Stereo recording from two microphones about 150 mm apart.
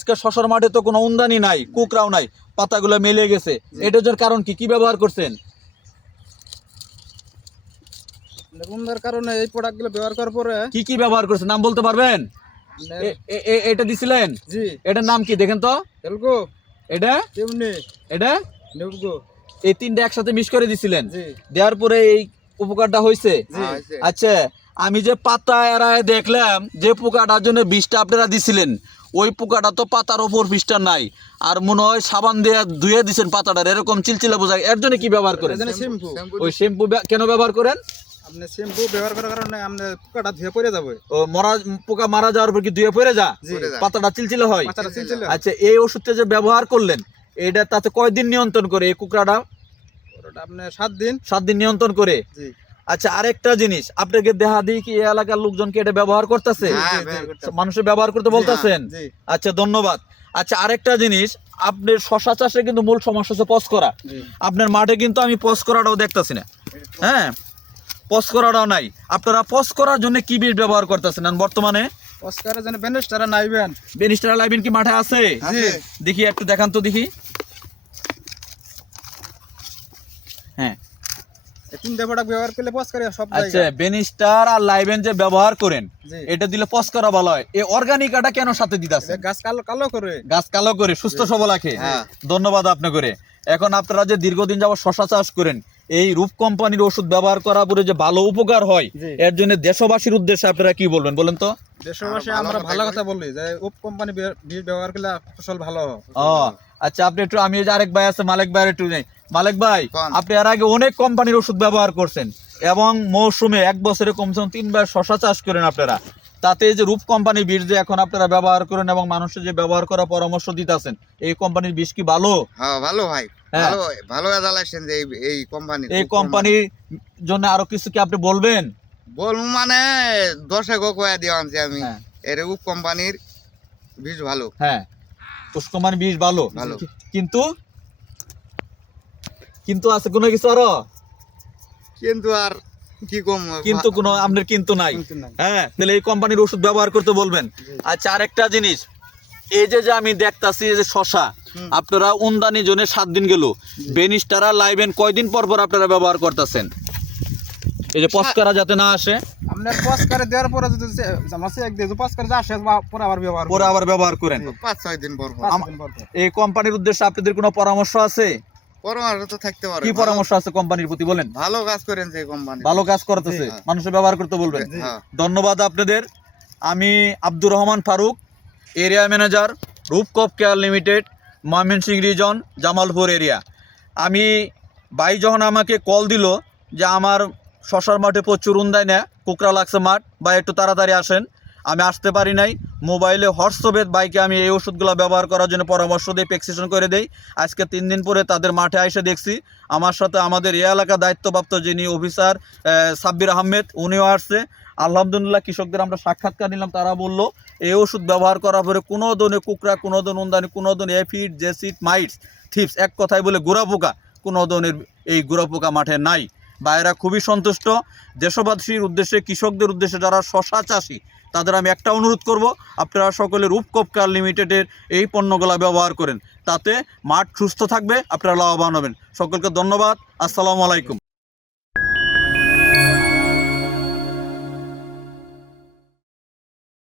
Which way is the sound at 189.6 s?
20° right (ahead or behind).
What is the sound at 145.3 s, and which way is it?
A man's voice, 55° right (ahead or behind).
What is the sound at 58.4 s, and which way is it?
Speech, centre (ahead or behind).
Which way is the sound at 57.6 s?
15° right (ahead or behind).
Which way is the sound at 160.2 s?
15° left (ahead or behind).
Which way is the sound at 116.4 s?
20° right (ahead or behind).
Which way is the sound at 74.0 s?
60° right (ahead or behind).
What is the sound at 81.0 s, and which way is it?
Keys jangling, 10° left (ahead or behind).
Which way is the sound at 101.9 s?
Centre (ahead or behind).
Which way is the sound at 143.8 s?
35° right (ahead or behind).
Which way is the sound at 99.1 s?
70° right (ahead or behind).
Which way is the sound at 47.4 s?
20° right (ahead or behind).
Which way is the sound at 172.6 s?
25° right (ahead or behind).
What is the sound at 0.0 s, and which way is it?
Speech, 10° right (ahead or behind).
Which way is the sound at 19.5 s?
15° right (ahead or behind).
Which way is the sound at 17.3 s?
5° left (ahead or behind).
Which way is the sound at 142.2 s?
10° right (ahead or behind).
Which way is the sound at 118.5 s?
25° right (ahead or behind).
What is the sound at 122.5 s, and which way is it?
Speech, centre (ahead or behind).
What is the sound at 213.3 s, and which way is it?
A man's voice, 20° right (ahead or behind).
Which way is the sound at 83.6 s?
15° right (ahead or behind).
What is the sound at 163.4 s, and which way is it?
A man's voice, 25° right (ahead or behind).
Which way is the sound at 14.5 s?
10° left (ahead or behind).